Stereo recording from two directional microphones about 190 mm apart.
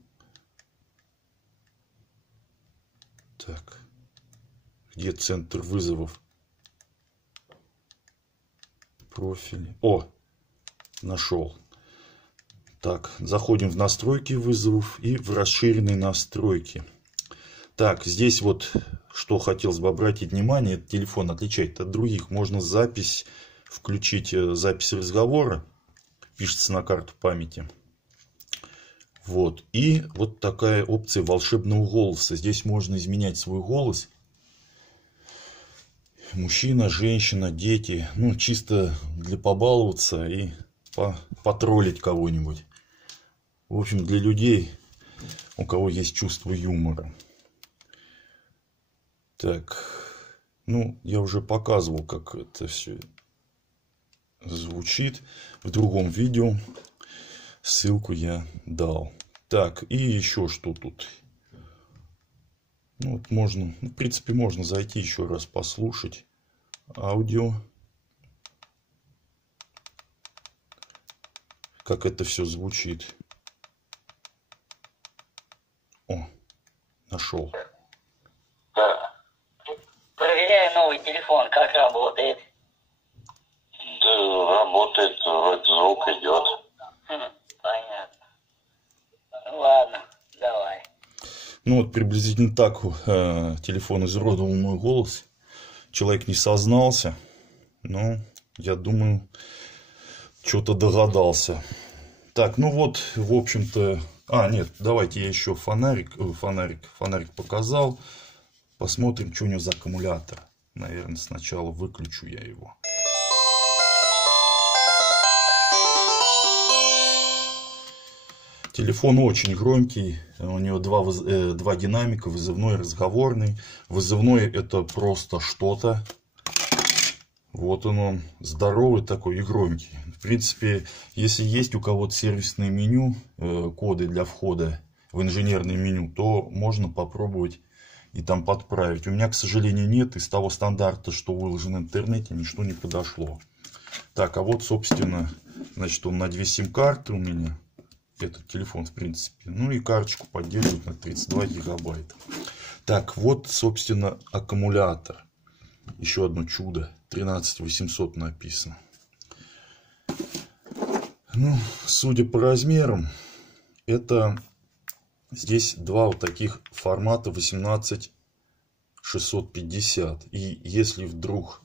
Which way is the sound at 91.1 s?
30° right (ahead or behind).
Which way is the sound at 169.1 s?
20° right (ahead or behind).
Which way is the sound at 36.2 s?
35° right (ahead or behind).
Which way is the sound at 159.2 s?
25° right (ahead or behind).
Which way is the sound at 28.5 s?
30° right (ahead or behind).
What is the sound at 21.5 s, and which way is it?
Speech, 30° right (ahead or behind).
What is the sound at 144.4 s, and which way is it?
Speech, 25° right (ahead or behind).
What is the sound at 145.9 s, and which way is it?
Speech, 25° right (ahead or behind).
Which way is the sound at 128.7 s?
20° right (ahead or behind).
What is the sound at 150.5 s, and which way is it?
Speech, 25° right (ahead or behind).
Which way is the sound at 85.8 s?
10° left (ahead or behind).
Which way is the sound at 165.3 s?
25° right (ahead or behind).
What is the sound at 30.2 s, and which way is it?
Speech, 30° right (ahead or behind).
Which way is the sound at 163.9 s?
25° right (ahead or behind).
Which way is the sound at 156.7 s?
25° right (ahead or behind).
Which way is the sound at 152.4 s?
35° right (ahead or behind).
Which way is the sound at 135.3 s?
25° right (ahead or behind).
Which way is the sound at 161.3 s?
25° right (ahead or behind).